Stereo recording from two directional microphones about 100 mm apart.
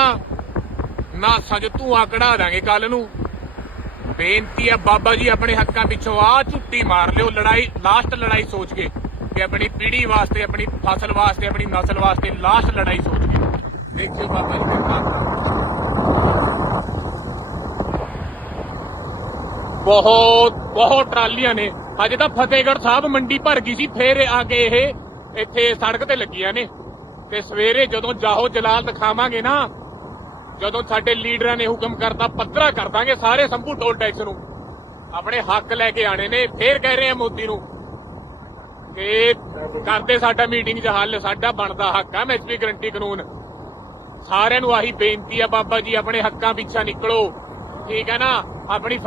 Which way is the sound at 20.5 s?
15° left (ahead or behind).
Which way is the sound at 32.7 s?
15° left (ahead or behind).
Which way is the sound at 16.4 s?
30° right (ahead or behind).